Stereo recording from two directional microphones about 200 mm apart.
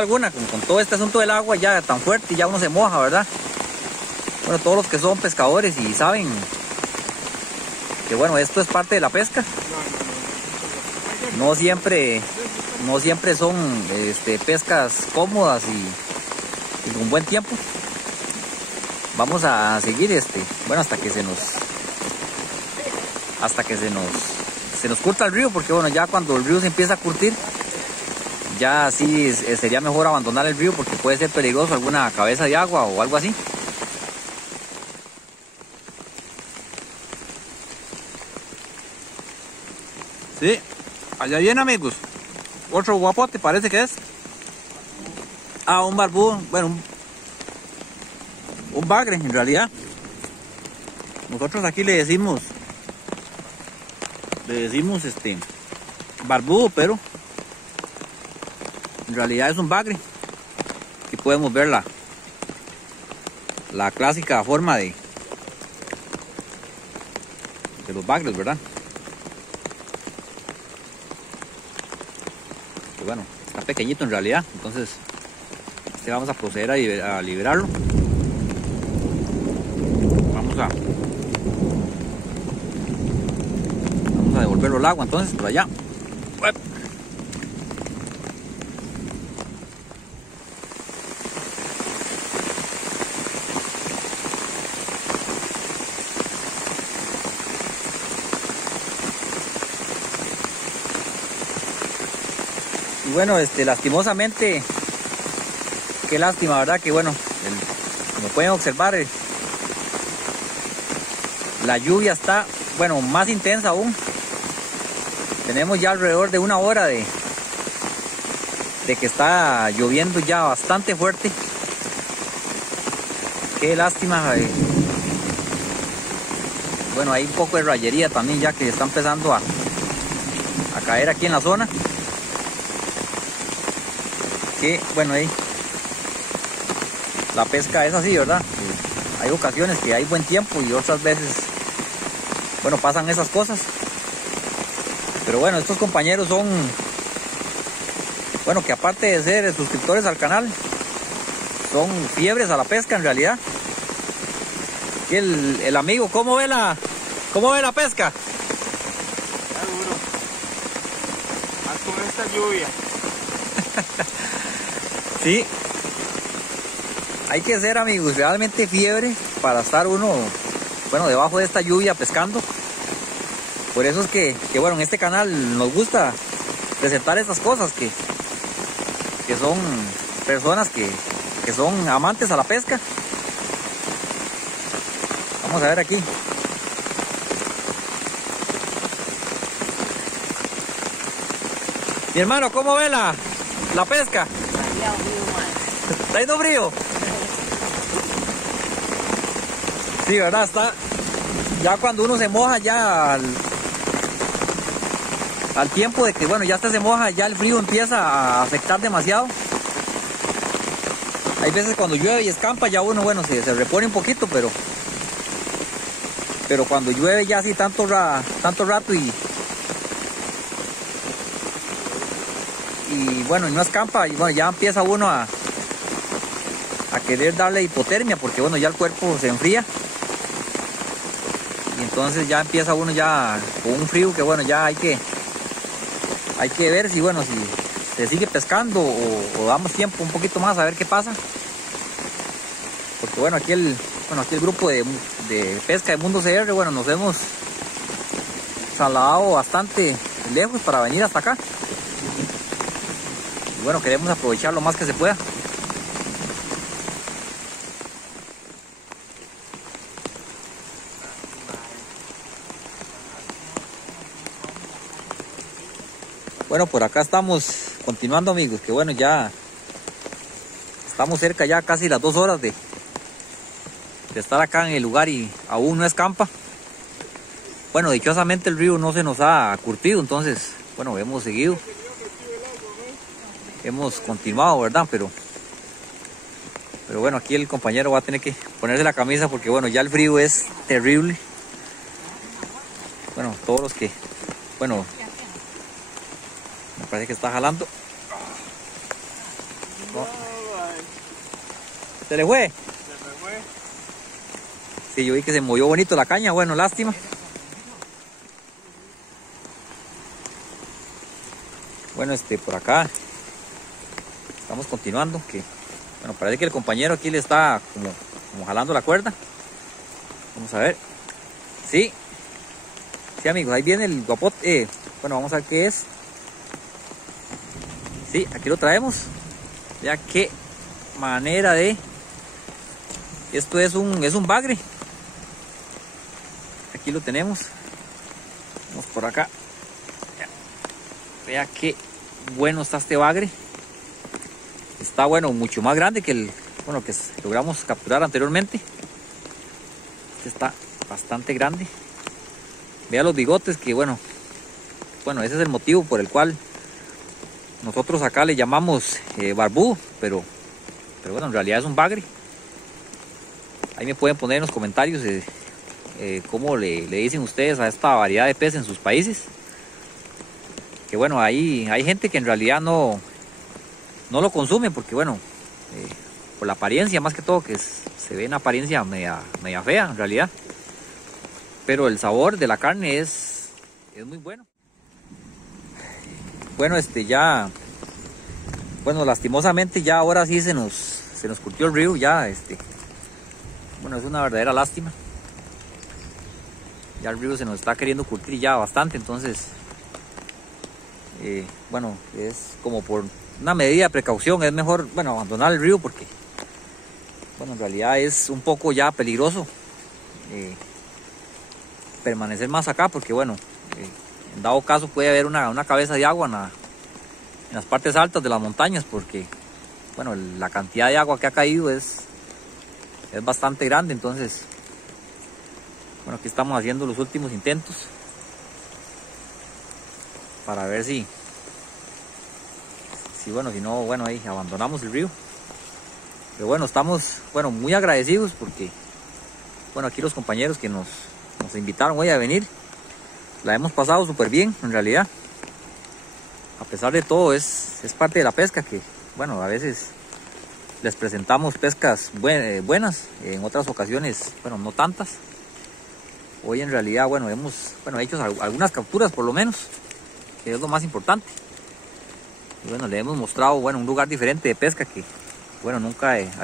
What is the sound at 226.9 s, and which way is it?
Speech, 10° left (ahead or behind).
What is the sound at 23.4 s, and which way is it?
Speech, 5° left (ahead or behind).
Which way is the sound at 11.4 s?
10° left (ahead or behind).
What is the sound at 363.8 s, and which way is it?
Speech, centre (ahead or behind).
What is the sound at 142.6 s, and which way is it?
Speech, 10° left (ahead or behind).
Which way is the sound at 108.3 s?
10° left (ahead or behind).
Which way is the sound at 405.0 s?
20° left (ahead or behind).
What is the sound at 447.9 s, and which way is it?
Speech, 10° left (ahead or behind).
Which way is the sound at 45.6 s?
15° left (ahead or behind).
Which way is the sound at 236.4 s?
15° left (ahead or behind).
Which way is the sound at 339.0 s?
10° left (ahead or behind).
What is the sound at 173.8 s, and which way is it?
Speech, 10° left (ahead or behind).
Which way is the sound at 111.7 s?
10° left (ahead or behind).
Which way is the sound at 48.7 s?
5° left (ahead or behind).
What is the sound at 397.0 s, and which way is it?
Speech, centre (ahead or behind).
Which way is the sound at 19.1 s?
10° left (ahead or behind).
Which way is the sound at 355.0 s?
Centre (ahead or behind).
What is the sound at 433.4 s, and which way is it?
Speech, 5° left (ahead or behind).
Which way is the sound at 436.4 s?
10° left (ahead or behind).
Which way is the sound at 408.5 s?
Centre (ahead or behind).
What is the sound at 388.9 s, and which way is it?
Speech, 15° left (ahead or behind).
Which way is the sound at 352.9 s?
Centre (ahead or behind).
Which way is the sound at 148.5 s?
10° left (ahead or behind).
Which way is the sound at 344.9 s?
Centre (ahead or behind).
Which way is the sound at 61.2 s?
5° left (ahead or behind).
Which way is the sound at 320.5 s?
10° left (ahead or behind).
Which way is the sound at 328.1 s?
5° left (ahead or behind).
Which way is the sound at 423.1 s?
5° left (ahead or behind).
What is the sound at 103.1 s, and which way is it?
Speech, 15° left (ahead or behind).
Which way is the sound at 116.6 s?
10° left (ahead or behind).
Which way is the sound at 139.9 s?
15° left (ahead or behind).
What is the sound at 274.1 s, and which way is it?
Speech, 5° left (ahead or behind).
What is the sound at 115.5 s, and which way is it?
Speech, 15° left (ahead or behind).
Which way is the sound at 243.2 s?
20° left (ahead or behind).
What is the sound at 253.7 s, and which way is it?
Speech, 10° left (ahead or behind).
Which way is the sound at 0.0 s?
Centre (ahead or behind).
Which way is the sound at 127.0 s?
5° left (ahead or behind).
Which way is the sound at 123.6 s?
5° left (ahead or behind).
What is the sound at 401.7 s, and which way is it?
Speech, 15° left (ahead or behind).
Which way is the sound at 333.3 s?
5° left (ahead or behind).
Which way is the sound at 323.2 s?
10° left (ahead or behind).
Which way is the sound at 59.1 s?
15° left (ahead or behind).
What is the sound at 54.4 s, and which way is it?
Speech, 10° left (ahead or behind).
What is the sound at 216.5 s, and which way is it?
Speech, 15° left (ahead or behind).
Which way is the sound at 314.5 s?
10° left (ahead or behind).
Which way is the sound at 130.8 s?
10° left (ahead or behind).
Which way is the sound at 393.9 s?
10° left (ahead or behind).